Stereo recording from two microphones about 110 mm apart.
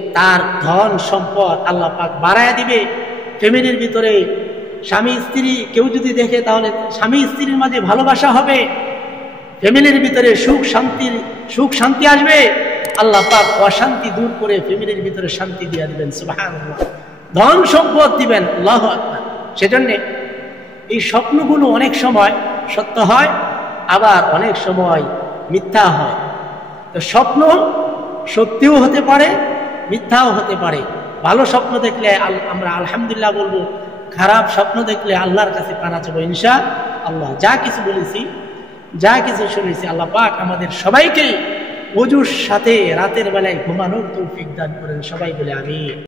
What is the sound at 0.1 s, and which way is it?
A man's voice, centre (ahead or behind).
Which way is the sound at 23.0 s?
5° right (ahead or behind).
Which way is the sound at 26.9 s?
5° left (ahead or behind).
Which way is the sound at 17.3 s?
Centre (ahead or behind).